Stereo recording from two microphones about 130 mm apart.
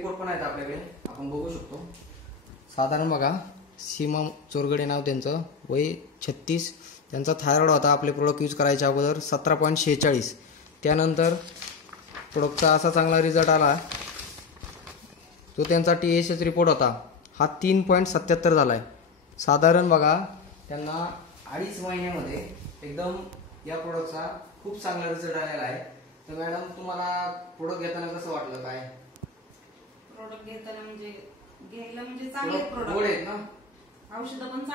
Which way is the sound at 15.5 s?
70° left (ahead or behind).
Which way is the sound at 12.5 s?
60° left (ahead or behind).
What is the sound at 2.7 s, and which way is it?
A man's voice, 70° left (ahead or behind).